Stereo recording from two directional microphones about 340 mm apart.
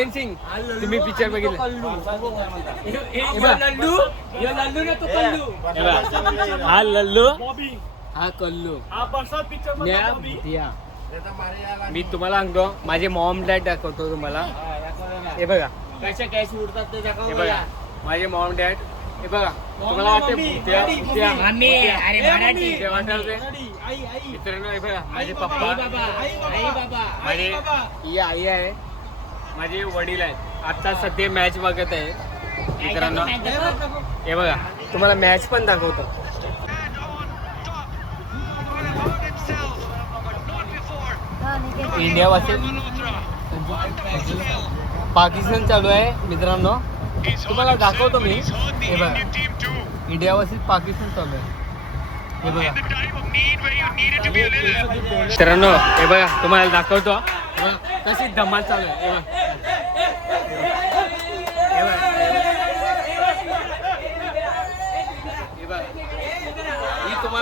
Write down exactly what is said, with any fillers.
सिंग तुम्ही पिक्चर बघितलं लल्लू लल्लू ना तो कल्लू हा लल्लू हा कल्लू मी तुम्हाला सांगतो माझे मॉम डॅड दाखवतो तुम्हाला हे बघा कशा कॅश उडतात ते दाखव बघा माझे मॉम डॅड हे बघा तुम्हाला वाटते मम्मी अरे मराठी मित्रांनो हे बघा माझे पप्पा आई बाबा माझे ही आई आहे माझे वडील आहेत आता सध्या मॅच बघत आहे मित्रांनो हे बघा तुम्हाला मॅच पण दाखवतो इंडिया वर्सेस पाकिस्तान चालू आहे मित्रांनो तुम्हाला दाखवतो मी हे बघा इंडिया वर्सेस पाकिस्तान चालू आहे हे बघा मित्रांनो हे बघा तुम्हाला दाखवतो कशी धमाल चालू आहे हे बघा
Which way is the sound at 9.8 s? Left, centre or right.
Centre.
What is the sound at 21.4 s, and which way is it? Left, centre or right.
Speech, right.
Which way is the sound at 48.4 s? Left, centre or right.
Centre.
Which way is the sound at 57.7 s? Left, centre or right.
Centre.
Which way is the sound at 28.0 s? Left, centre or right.
Centre.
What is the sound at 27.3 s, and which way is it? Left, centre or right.
Speech, centre.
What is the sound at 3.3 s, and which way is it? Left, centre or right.
A man's voice, centre.